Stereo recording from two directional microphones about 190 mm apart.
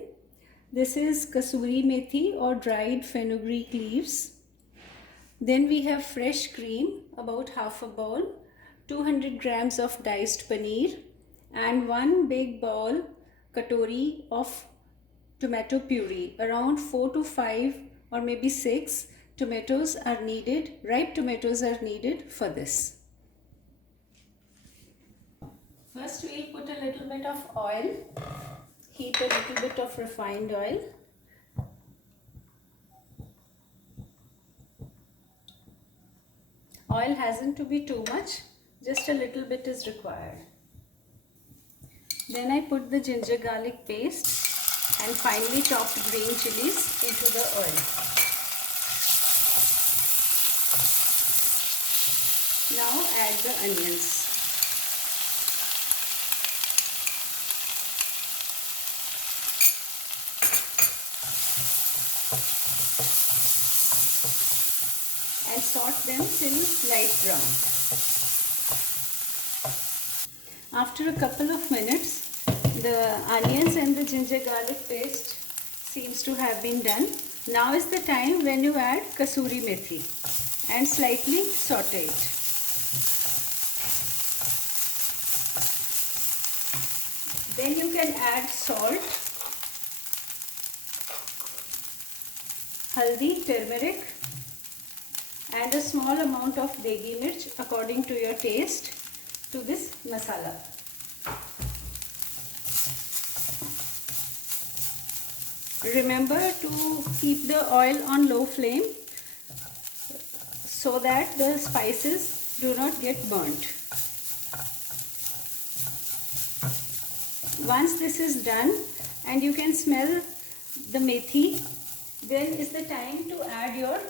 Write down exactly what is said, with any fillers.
This is kasuri methi or dried fenugreek leaves. Then we have fresh cream, about half a bowl, two hundred grams of diced paneer, and one big bowl katori of tomato puree. Around four to five or maybe six tomatoes are needed, ripe tomatoes are needed for this. First we'll put a little bit of oil, heat a little bit of refined oil. Oil hasn't to be too much, just a little bit is required. Then I put the ginger garlic paste and finely chopped green chilies into the oil. Now add the onions. And saute them till light brown. After a couple of minutes, the onions and the ginger garlic paste seems to have been done. Now is the time when you add kasuri methi and slightly saute it. Then you can add salt, haldi, turmeric, and a small amount of degi mirch according to your taste to this masala. Remember to keep the oil on low flame so that the spices do not get burnt. Once this is done and you can smell the methi, then is the time to add your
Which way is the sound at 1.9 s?
65° left (ahead or behind).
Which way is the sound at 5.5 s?
70° left (ahead or behind).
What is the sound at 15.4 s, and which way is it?
A woman's voice, 70° left (ahead or behind).